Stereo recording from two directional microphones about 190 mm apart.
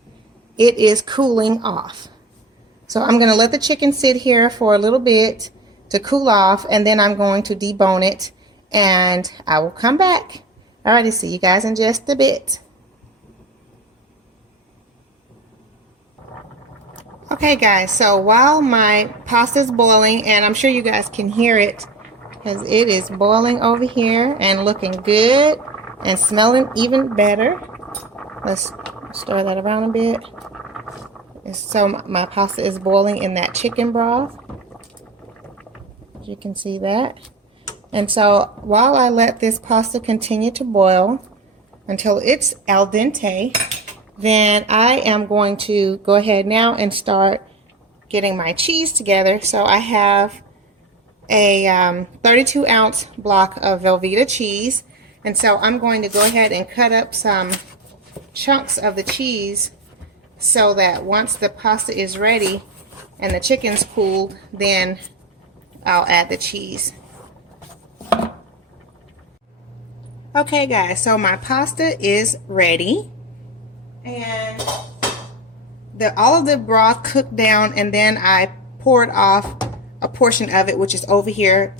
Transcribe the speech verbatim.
it is cooling off. So I'm going to let the chicken sit here for a little bit to cool off, and then I'm going to debone it, and I will come back. Alrighty, see you guys in just a bit. Okay guys, so while my pasta is boiling, and I'm sure you guys can hear it because it is boiling over here and looking good and smelling even better. Let's stir that around a bit. So my pasta is boiling in that chicken broth. You can see that. And so while I let this pasta continue to boil until it's al dente, then I am going to go ahead now and start getting my cheese together. So I have a um, thirty-two ounce block of Velveeta cheese, and so I'm going to go ahead and cut up some chunks of the cheese so that once the pasta is ready and the chicken's cooled, then I'll add the cheese. Okay guys, so my pasta is ready, and the all of the broth cooked down, and then I poured off a portion of it, which is over here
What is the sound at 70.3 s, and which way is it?
Speech, 25° left (ahead or behind).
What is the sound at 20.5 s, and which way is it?
Speech, 40° right (ahead or behind).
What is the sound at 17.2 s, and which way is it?
A woman's voice, 40° right (ahead or behind).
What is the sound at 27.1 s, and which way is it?
Speech, 40° right (ahead or behind).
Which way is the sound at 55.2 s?
60° right (ahead or behind).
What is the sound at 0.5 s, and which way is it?
A woman's voice, 25° right (ahead or behind).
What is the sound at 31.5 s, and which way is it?
Speech, 35° right (ahead or behind).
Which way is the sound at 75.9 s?
45° left (ahead or behind).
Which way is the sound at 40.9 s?
35° right (ahead or behind).